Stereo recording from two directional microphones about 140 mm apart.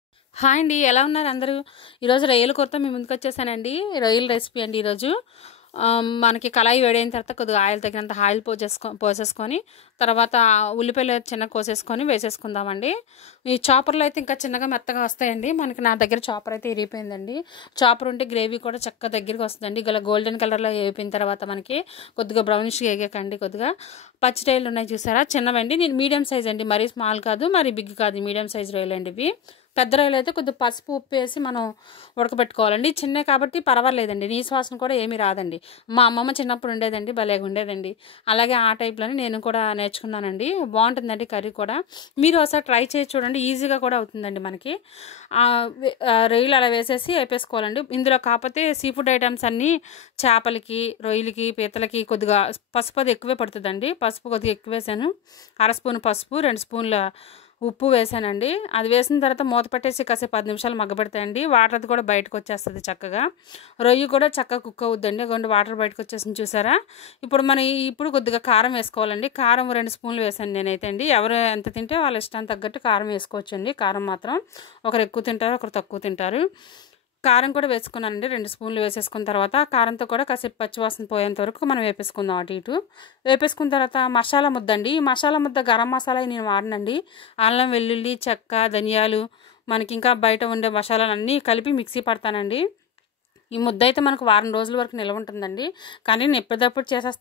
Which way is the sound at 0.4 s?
60° left (ahead or behind).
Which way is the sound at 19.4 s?
45° left (ahead or behind).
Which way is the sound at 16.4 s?
20° left (ahead or behind).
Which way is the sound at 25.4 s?
45° left (ahead or behind).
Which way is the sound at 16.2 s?
35° left (ahead or behind).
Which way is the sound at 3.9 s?
30° left (ahead or behind).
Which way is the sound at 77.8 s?
40° left (ahead or behind).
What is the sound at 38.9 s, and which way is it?
A woman's voice, 40° left (ahead or behind).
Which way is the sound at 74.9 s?
40° left (ahead or behind).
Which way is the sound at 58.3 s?
45° left (ahead or behind).